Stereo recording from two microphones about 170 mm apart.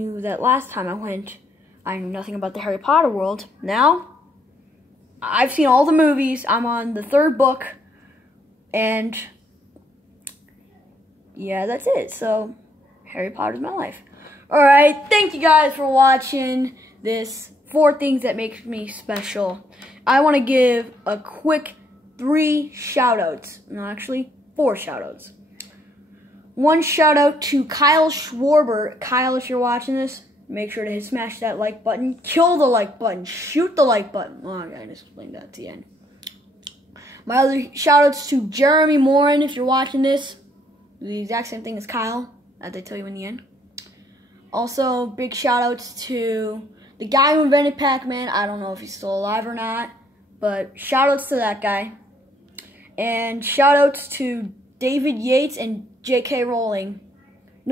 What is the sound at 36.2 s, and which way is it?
Scissors, 20° right (ahead or behind).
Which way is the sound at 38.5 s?
20° right (ahead or behind).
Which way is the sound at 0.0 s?
15° right (ahead or behind).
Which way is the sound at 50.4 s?
5° right (ahead or behind).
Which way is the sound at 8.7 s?
15° right (ahead or behind).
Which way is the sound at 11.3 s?
10° right (ahead or behind).